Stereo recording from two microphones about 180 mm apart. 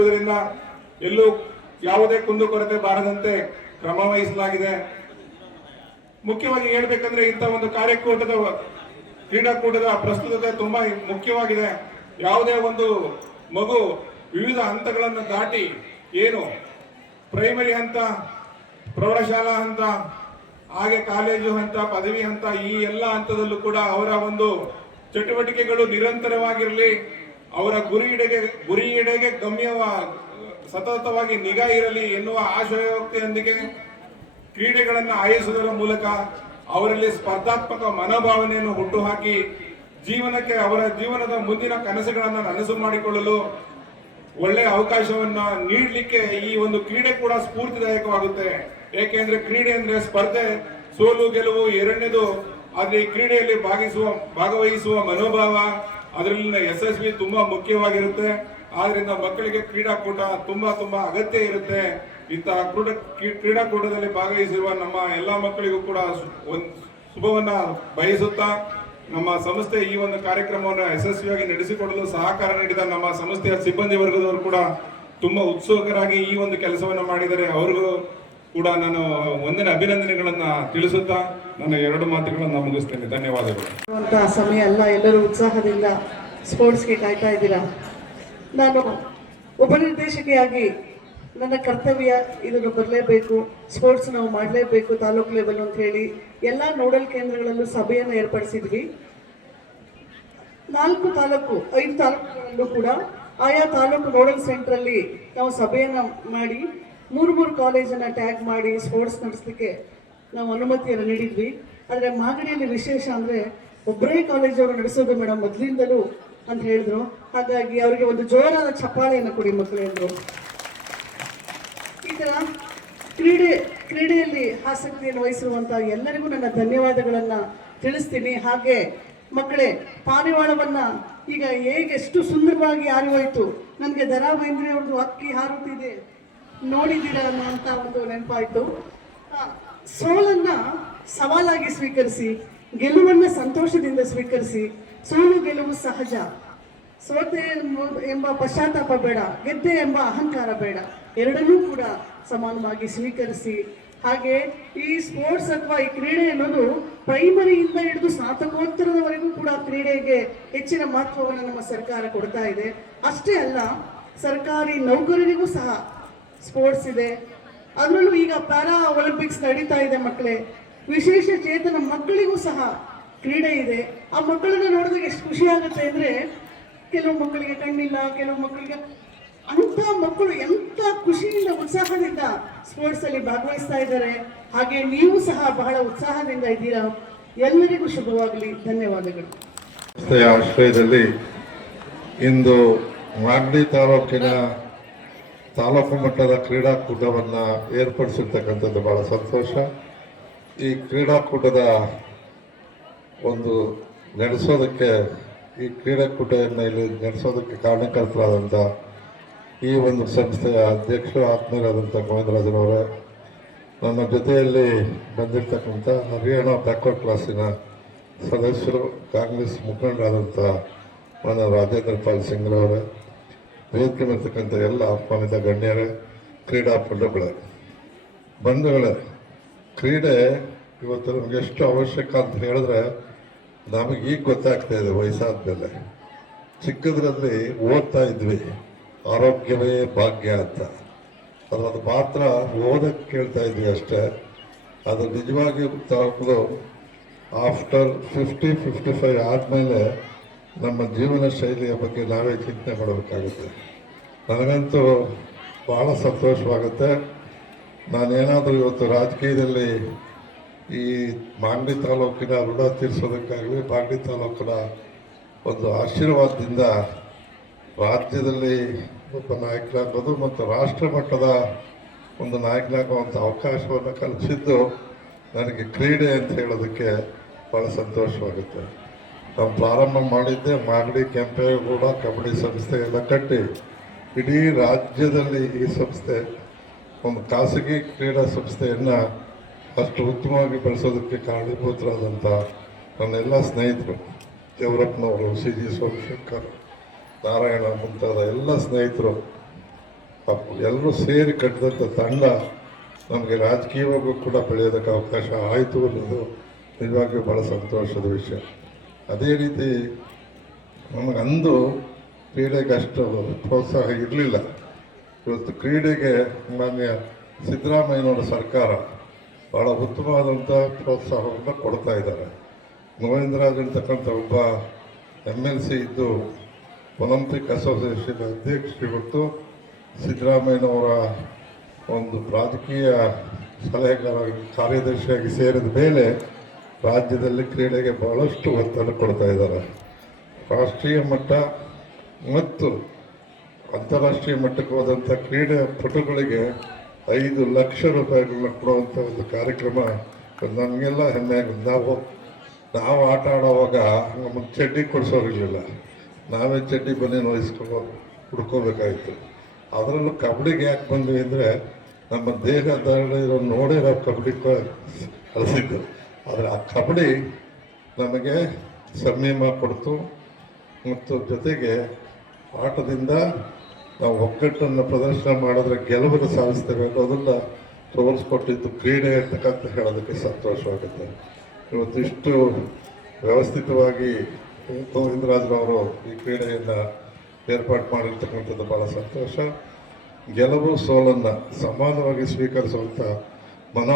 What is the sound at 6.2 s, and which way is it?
A man's voice, 35° right (ahead or behind).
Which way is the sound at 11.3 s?
30° right (ahead or behind).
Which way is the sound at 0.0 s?
30° right (ahead or behind).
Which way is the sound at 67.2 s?
35° right (ahead or behind).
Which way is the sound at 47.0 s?
30° right (ahead or behind).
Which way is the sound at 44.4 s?
35° right (ahead or behind).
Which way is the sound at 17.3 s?
30° right (ahead or behind).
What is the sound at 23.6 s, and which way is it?
A man's voice, 30° right (ahead or behind).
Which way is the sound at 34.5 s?
30° right (ahead or behind).